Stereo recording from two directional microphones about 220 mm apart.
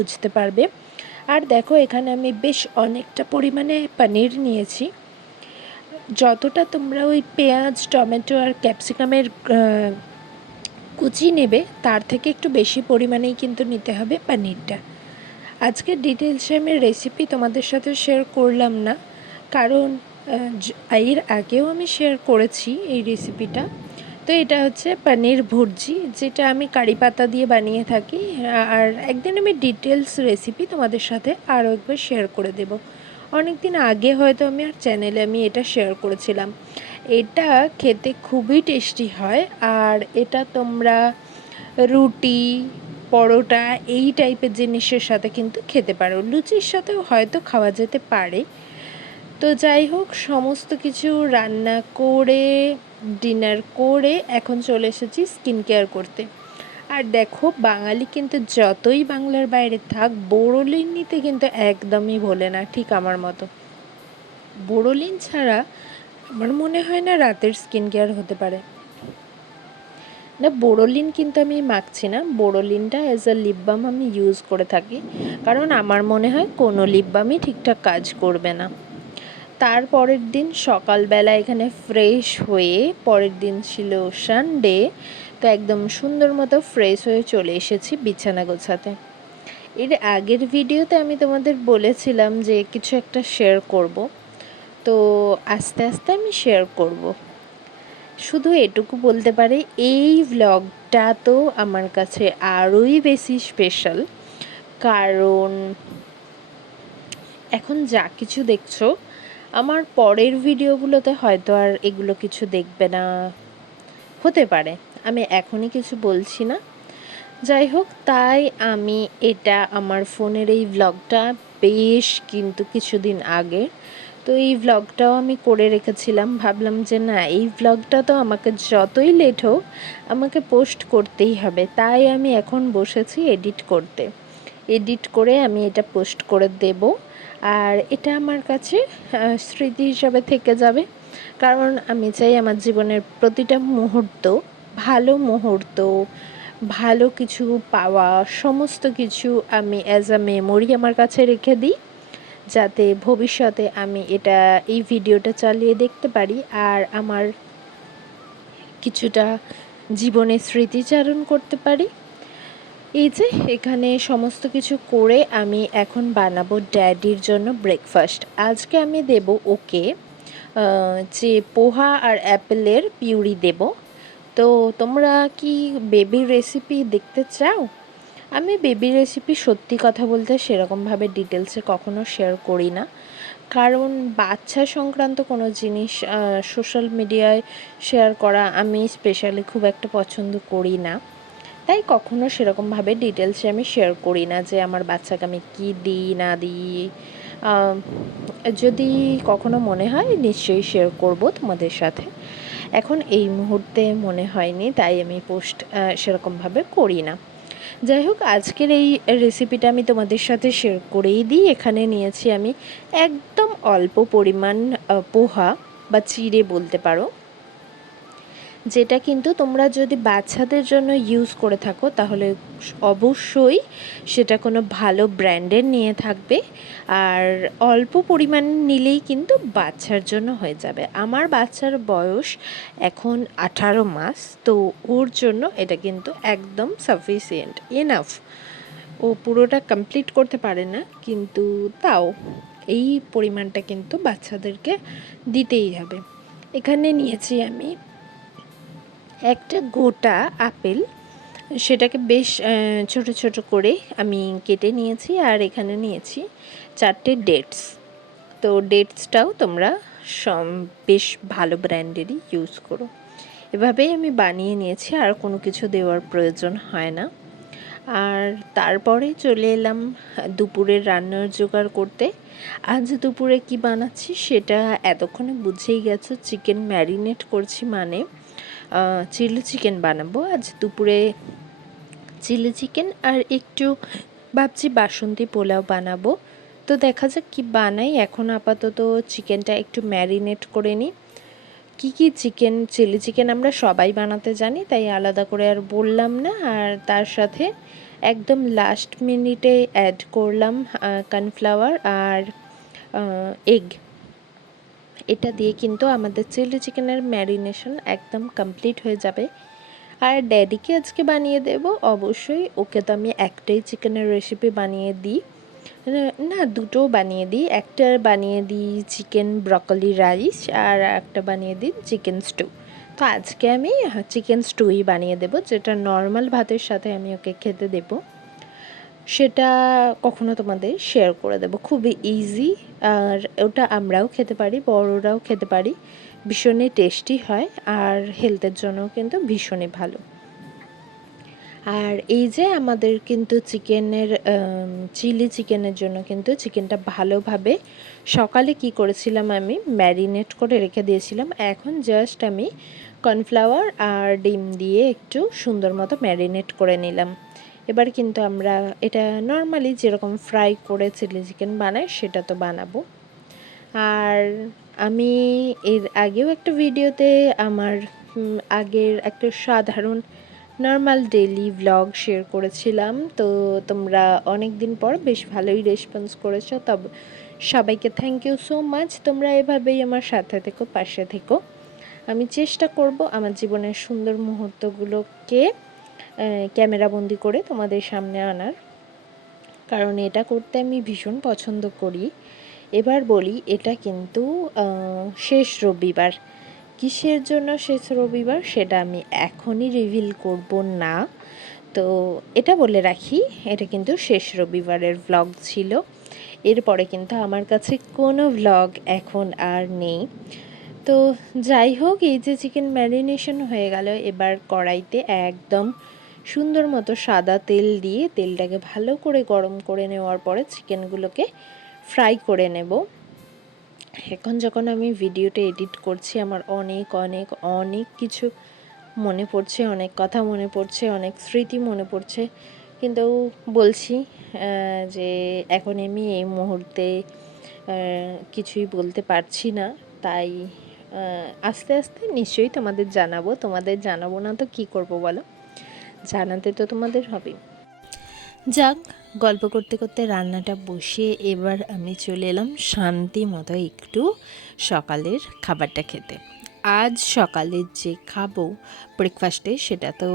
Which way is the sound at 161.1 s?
40° right (ahead or behind).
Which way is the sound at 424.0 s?
40° right (ahead or behind).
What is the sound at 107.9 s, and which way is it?
Speech, 35° right (ahead or behind).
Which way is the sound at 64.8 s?
35° right (ahead or behind).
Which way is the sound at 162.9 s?
40° right (ahead or behind).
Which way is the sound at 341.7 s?
40° right (ahead or behind).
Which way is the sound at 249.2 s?
40° right (ahead or behind).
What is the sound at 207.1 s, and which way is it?
Speech, 40° right (ahead or behind).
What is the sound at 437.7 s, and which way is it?
Speech, 35° right (ahead or behind).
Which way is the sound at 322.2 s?
45° right (ahead or behind).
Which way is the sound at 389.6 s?
35° right (ahead or behind).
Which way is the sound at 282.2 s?
40° right (ahead or behind).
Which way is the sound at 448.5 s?
40° right (ahead or behind).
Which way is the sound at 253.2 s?
40° right (ahead or behind).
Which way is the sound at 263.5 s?
40° right (ahead or behind).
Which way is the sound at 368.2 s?
30° right (ahead or behind).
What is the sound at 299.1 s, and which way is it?
Speech, 35° right (ahead or behind).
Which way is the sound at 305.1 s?
40° right (ahead or behind).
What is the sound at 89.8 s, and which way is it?
Speech, 40° right (ahead or behind).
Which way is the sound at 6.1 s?
40° right (ahead or behind).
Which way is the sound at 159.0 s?
40° right (ahead or behind).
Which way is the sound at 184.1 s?
40° right (ahead or behind).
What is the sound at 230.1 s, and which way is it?
A woman's voice, 40° right (ahead or behind).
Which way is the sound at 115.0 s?
35° right (ahead or behind).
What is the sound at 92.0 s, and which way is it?
Speech, 40° right (ahead or behind).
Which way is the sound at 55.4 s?
40° right (ahead or behind).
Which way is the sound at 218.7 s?
40° right (ahead or behind).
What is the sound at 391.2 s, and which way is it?
A woman's voice, 40° right (ahead or behind).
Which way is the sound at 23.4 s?
35° right (ahead or behind).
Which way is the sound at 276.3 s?
40° right (ahead or behind).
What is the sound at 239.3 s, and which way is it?
A woman's voice, 40° right (ahead or behind).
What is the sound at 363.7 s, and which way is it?
A woman's voice, 40° right (ahead or behind).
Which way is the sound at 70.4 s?
40° right (ahead or behind).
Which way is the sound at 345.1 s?
40° right (ahead or behind).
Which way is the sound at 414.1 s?
35° right (ahead or behind).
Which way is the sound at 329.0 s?
35° right (ahead or behind).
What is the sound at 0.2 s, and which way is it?
A woman's voice, 40° right (ahead or behind).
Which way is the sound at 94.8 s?
35° right (ahead or behind).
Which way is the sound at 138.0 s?
35° right (ahead or behind).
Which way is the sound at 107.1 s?
40° right (ahead or behind).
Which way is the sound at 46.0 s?
35° right (ahead or behind).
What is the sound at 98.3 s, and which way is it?
Speech, 35° right (ahead or behind).